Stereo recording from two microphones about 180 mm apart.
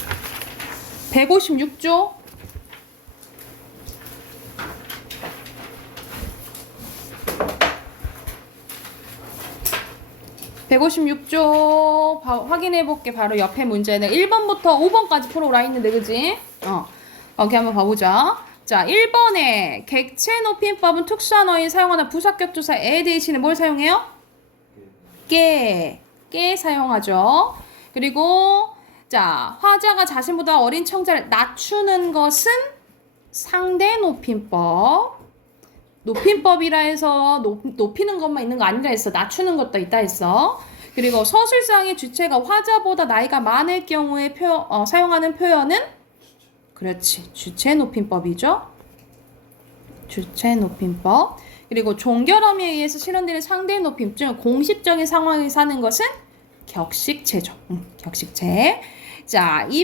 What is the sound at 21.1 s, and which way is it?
A woman's voice, 45° left (ahead or behind).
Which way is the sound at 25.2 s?
35° left (ahead or behind).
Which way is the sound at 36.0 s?
30° left (ahead or behind).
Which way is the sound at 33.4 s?
35° left (ahead or behind).